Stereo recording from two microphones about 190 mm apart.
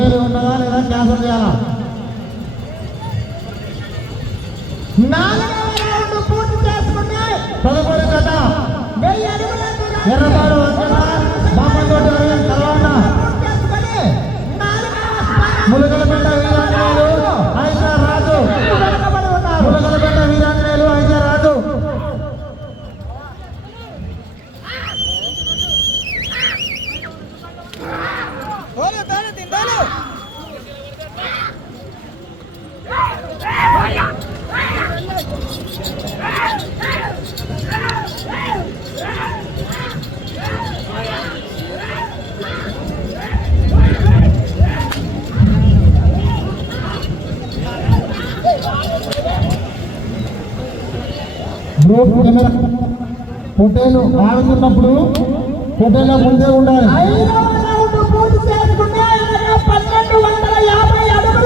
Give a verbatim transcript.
ఉన్నదా లేదా క్యాన్సల్ చేయాలా? నాలుగవ రౌండ్ పూర్తి చేసుకుంటే తదుపరి జత ఎర్రపాడు బామ్మతోటి అరవింద్ తర్వాత ములగలపేట వీరాంజనేయులు ఐజా రాజు ములగలపేట వీరాంజనేయులు ఐజా రాజు పొట్టేలు ఆడుతున్నప్పుడు పొట్టేల ముందే ఉండాలి.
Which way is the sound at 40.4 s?
Centre (ahead or behind).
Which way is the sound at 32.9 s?
15° right (ahead or behind).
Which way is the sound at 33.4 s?
Centre (ahead or behind).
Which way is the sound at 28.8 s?
45° left (ahead or behind).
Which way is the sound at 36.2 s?
Centre (ahead or behind).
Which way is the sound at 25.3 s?
15° right (ahead or behind).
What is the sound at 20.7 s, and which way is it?
Music, centre (ahead or behind).